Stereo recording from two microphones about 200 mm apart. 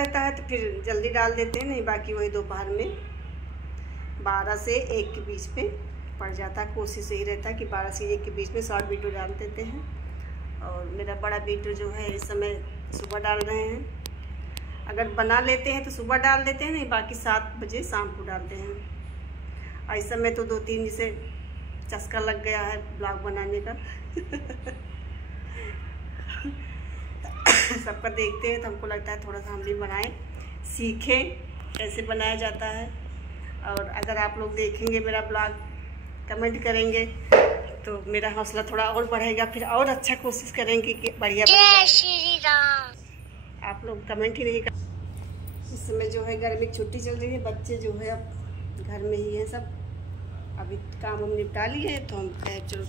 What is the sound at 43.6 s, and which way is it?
Speech, 15° left (ahead or behind).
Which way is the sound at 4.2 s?
15° left (ahead or behind).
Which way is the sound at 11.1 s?
15° left (ahead or behind).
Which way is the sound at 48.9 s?
15° left (ahead or behind).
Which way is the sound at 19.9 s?
10° left (ahead or behind).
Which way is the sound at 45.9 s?
15° left (ahead or behind).